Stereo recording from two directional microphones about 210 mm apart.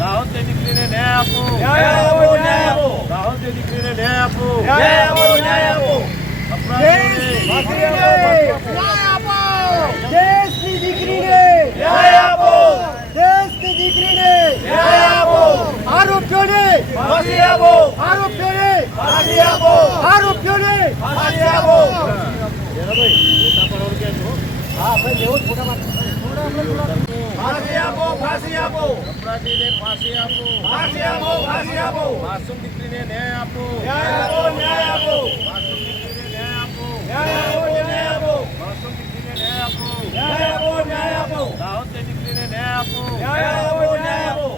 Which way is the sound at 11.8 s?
10° left (ahead or behind).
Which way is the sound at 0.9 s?
5° left (ahead or behind).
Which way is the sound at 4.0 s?
Centre (ahead or behind).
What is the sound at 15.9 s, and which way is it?
Vehicle, 20° right (ahead or behind).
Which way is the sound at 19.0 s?
15° left (ahead or behind).